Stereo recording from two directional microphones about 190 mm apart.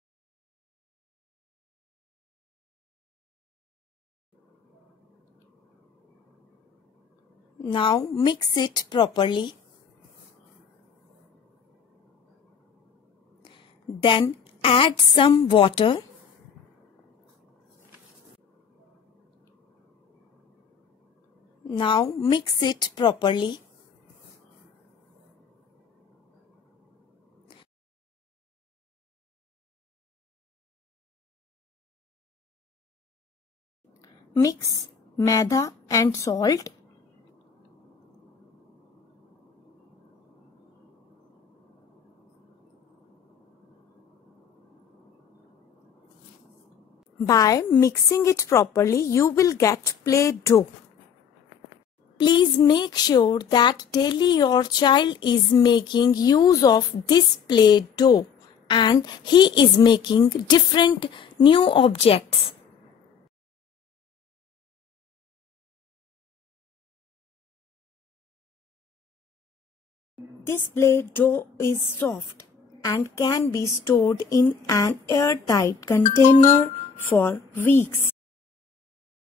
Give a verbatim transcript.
Now mix it properly. Then add some water. Now mix it properly. Mix maida and salt. By mixing it properly, you will get play dough. Please make sure that daily your child is making use of this play dough and he is making different new objects. This play dough is soft and can be stored in an airtight container for weeks.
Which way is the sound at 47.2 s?
20° left (ahead or behind).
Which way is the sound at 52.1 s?
25° left (ahead or behind).